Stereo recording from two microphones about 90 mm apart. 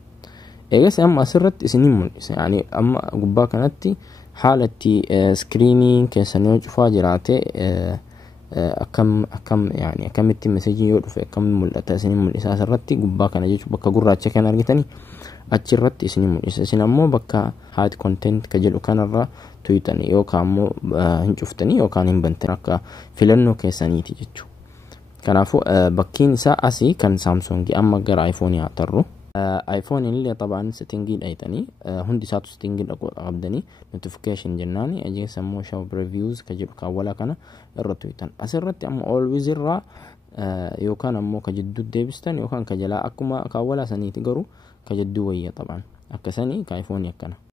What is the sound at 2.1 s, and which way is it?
Speech, 45° left (ahead or behind).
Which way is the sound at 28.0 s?
70° left (ahead or behind).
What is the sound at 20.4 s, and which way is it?
Speech, 30° left (ahead or behind).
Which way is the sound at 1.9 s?
30° left (ahead or behind).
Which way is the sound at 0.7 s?
50° left (ahead or behind).